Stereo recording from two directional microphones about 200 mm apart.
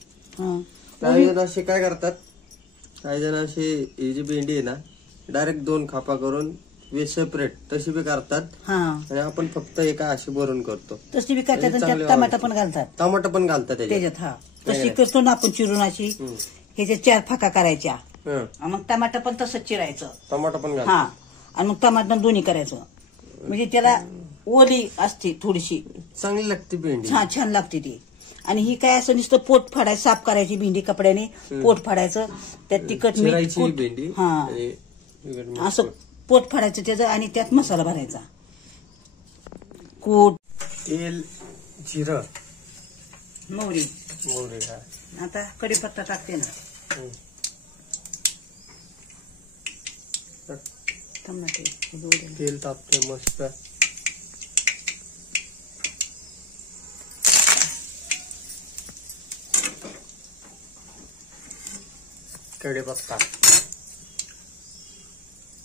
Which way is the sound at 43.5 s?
40° left (ahead or behind).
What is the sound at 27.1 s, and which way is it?
Speech, 25° left (ahead or behind).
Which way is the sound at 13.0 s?
20° right (ahead or behind).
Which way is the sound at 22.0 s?
35° left (ahead or behind).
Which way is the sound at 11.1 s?
30° left (ahead or behind).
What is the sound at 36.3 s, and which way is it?
Speech, 35° left (ahead or behind).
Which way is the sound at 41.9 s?
10° right (ahead or behind).